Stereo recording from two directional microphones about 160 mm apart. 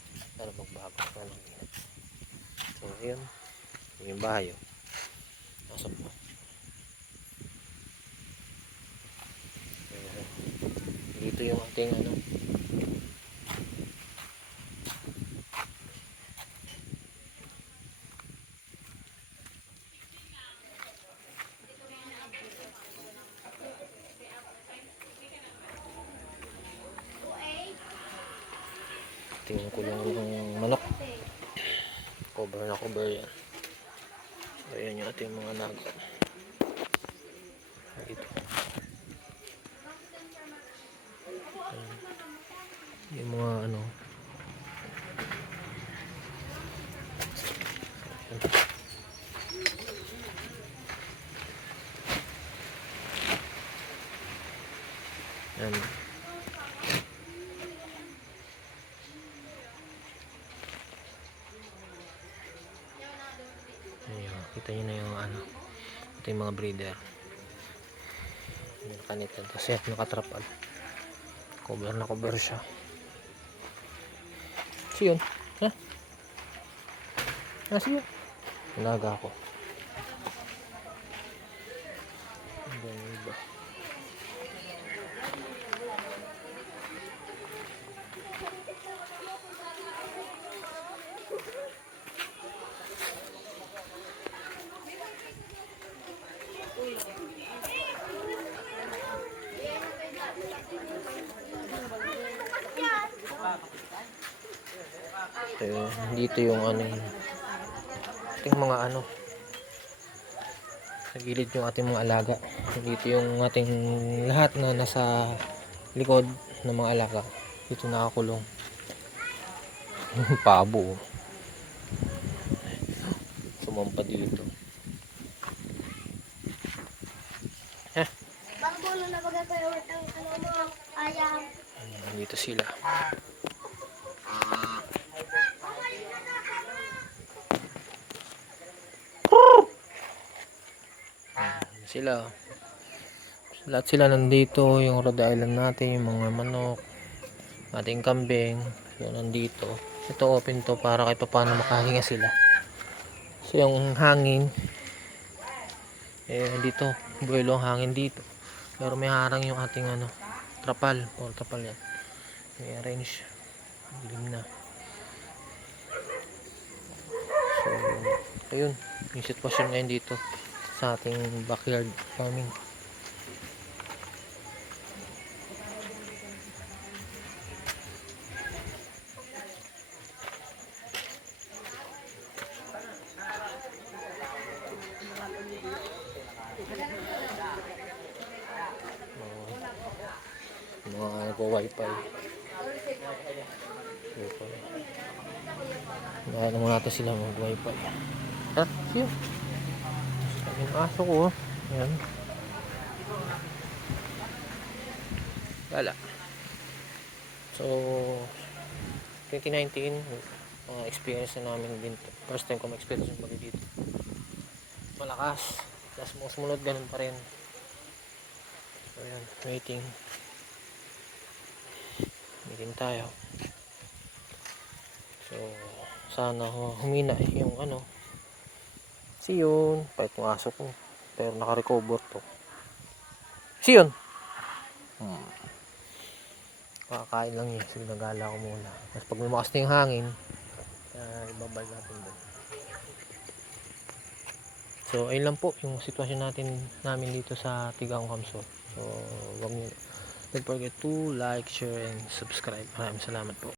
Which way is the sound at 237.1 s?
20° left (ahead or behind).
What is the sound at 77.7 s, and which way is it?
Speech, 20° left (ahead or behind).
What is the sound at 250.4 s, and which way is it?
Speech, 5° left (ahead or behind).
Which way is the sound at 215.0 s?
30° left (ahead or behind).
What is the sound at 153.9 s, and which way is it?
Speech, 15° left (ahead or behind).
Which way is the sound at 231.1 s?
20° left (ahead or behind).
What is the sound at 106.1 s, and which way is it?
Speech, 30° left (ahead or behind).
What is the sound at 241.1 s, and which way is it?
Speech, 20° left (ahead or behind).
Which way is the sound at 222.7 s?
10° left (ahead or behind).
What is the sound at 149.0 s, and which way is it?
Speech, 30° left (ahead or behind).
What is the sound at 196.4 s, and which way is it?
Speech, 30° left (ahead or behind).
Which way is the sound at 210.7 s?
40° left (ahead or behind).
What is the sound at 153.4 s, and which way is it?
Speech, 30° left (ahead or behind).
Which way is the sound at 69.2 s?
20° left (ahead or behind).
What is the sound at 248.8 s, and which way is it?
Speech, 20° left (ahead or behind).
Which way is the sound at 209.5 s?
Centre (ahead or behind).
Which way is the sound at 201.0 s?
20° left (ahead or behind).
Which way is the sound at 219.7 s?
30° left (ahead or behind).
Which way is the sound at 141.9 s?
5° right (ahead or behind).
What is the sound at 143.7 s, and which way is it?
Speech, 30° left (ahead or behind).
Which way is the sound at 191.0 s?
20° left (ahead or behind).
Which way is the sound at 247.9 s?
10° left (ahead or behind).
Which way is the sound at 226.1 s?
35° left (ahead or behind).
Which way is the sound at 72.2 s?
20° left (ahead or behind).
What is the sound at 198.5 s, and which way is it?
Speech, 25° left (ahead or behind).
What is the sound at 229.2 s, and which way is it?
Speech, 20° left (ahead or behind).